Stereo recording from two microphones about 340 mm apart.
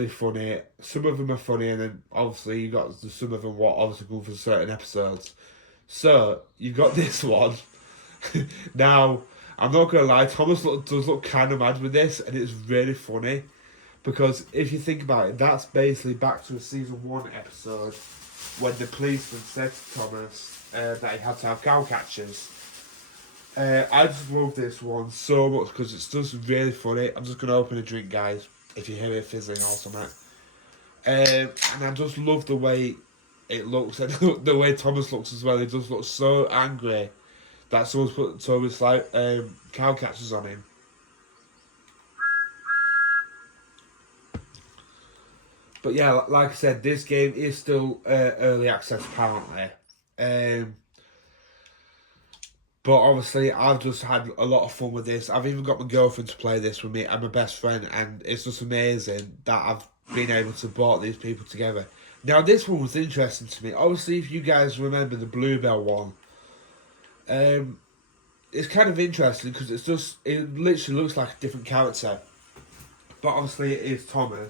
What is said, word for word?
funny. Some of them are funny, and then obviously you got some of them what obviously go for certain episodes. So you got this one. Now, I'm not gonna lie, Thomas look, does look kind of mad with this, and it's really funny because if you think about it, that's basically back to a season one episode when the policeman said to Thomas uh, that he had to have cow catchers. Uh, I just love this one so much because it's just really funny. I'm just gonna open a drink, guys. If you hear it fizzling or something. Um, and I just love the way it looks and the way Thomas looks as well. He just looks so angry that someone's put Thomas like um, cow catchers on him. But yeah, like I said, this game is still uh, early access apparently. Um, But obviously, I've just had a lot of fun with this. I've even got my girlfriend to play this with me and my best friend. And it's just amazing that I've been able to brought these people together. Now, this one was interesting to me. Obviously, if you guys remember the Bluebell one, um, it's kind of interesting because it's just, it literally looks like a different character. But obviously, it is Thomas.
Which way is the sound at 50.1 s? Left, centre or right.
Right.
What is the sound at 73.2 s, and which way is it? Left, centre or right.
Speech, right.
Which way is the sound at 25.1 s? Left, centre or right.
Centre.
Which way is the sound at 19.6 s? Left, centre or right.
Right.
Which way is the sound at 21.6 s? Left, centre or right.
Right.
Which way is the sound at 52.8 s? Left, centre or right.
Right.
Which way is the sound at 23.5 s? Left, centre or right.
Right.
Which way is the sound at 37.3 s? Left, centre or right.
Centre.